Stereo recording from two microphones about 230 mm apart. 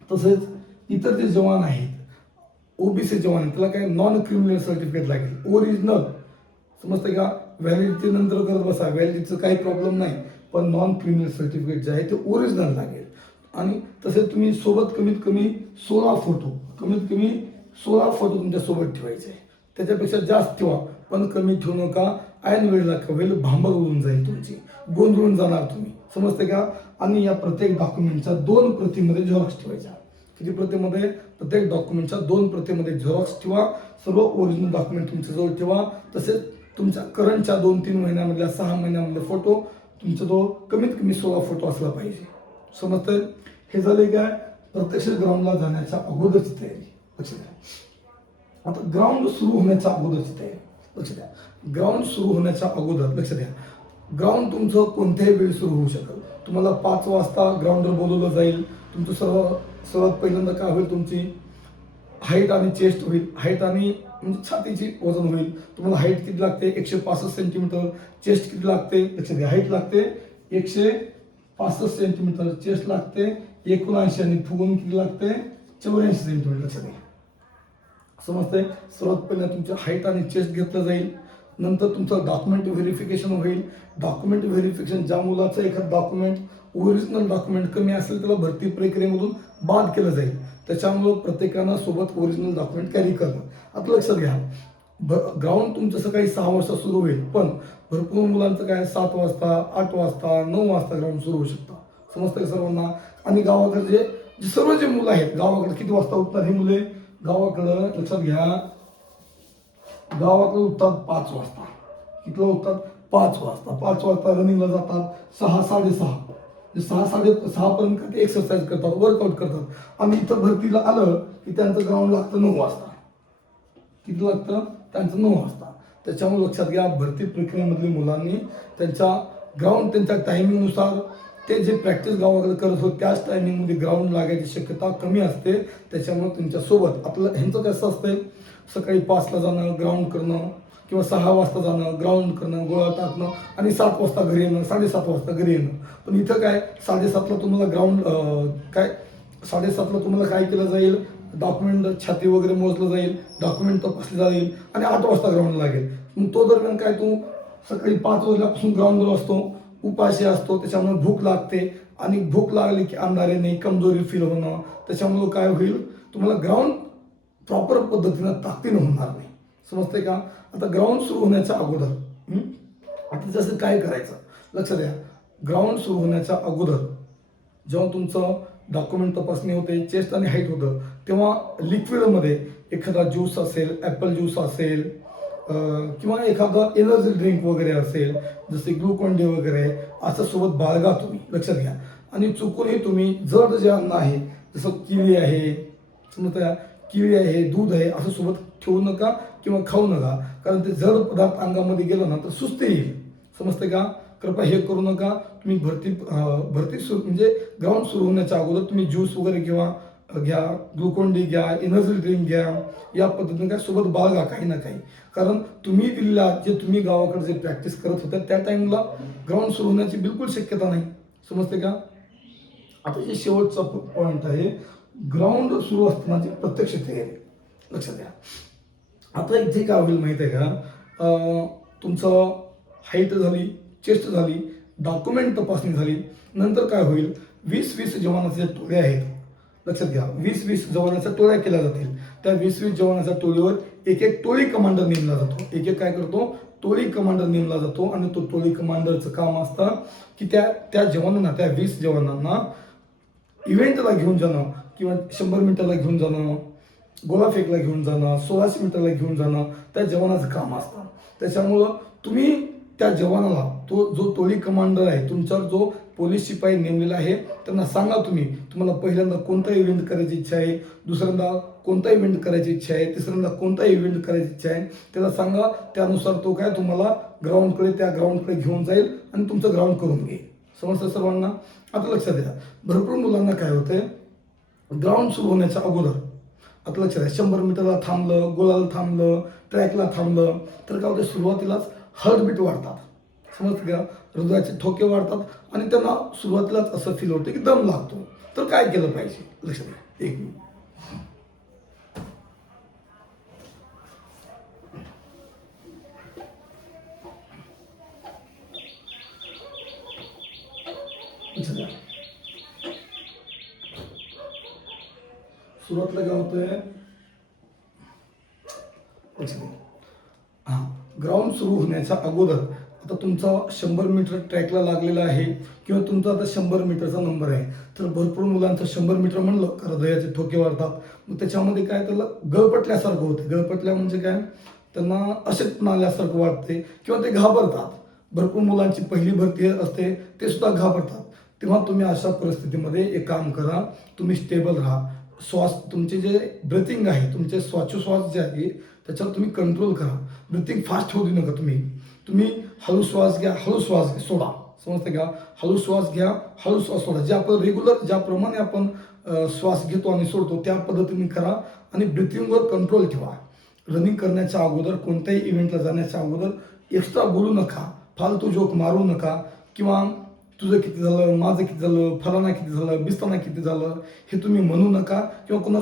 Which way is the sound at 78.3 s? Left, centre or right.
Centre.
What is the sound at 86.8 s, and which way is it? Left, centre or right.
A man's voice, centre.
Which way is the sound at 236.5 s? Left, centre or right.
Centre.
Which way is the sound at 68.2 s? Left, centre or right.
Centre.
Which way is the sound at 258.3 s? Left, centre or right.
Centre.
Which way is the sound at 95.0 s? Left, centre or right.
Centre.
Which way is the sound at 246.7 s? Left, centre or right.
Centre.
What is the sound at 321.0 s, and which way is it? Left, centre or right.
Music, centre.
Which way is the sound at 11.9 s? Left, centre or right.
Centre.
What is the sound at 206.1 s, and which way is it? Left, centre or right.
A man's voice, centre.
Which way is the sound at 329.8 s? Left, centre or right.
Centre.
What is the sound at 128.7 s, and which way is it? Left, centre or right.
A man's voice, centre.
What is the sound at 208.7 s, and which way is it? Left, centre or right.
A man's voice, centre.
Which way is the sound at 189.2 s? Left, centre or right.
Centre.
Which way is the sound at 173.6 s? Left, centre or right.
Centre.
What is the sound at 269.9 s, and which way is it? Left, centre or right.
A man's voice, centre.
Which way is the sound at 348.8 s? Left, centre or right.
Centre.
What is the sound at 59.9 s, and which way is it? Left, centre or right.
Speech, centre.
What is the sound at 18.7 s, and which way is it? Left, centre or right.
Speech, centre.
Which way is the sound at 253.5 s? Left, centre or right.
Centre.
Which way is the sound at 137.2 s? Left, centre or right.
Centre.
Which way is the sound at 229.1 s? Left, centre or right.
Centre.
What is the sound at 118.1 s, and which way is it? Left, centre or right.
A man's voice, centre.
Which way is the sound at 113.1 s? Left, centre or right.
Centre.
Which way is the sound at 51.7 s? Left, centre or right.
Centre.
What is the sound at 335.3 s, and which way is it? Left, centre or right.
Speech, centre.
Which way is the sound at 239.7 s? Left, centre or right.
Centre.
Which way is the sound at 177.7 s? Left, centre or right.
Centre.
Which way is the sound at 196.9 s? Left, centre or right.
Centre.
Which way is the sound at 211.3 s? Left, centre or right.
Centre.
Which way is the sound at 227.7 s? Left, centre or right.
Centre.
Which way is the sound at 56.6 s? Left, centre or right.
Centre.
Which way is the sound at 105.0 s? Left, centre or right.
Centre.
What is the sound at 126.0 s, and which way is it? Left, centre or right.
A man's voice, centre.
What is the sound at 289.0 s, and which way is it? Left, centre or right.
A man's voice, centre.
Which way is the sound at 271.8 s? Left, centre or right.
Centre.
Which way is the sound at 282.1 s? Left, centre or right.
Centre.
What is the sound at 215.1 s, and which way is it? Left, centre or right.
Speech, centre.